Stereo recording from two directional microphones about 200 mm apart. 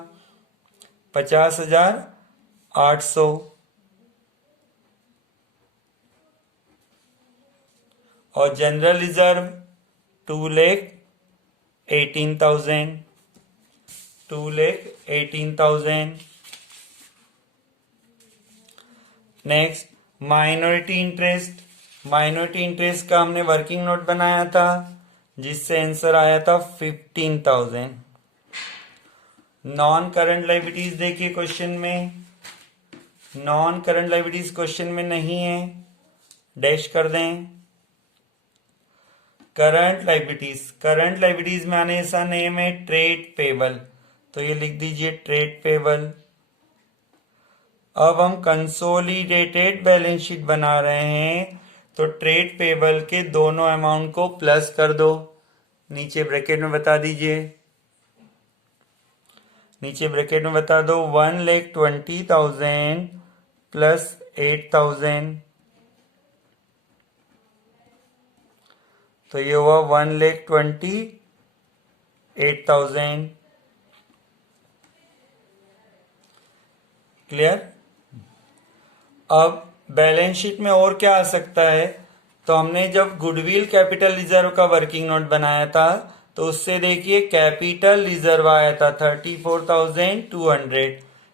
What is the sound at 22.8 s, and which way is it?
Speech, 30° right (ahead or behind).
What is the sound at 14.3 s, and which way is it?
Speech, 30° right (ahead or behind).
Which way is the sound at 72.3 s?
20° right (ahead or behind).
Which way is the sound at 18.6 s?
30° right (ahead or behind).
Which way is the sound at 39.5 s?
30° right (ahead or behind).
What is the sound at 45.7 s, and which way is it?
Speech, 30° right (ahead or behind).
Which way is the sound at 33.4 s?
30° right (ahead or behind).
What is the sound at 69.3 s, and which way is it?
Speech, 15° right (ahead or behind).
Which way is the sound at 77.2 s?
30° right (ahead or behind).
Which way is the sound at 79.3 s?
25° right (ahead or behind).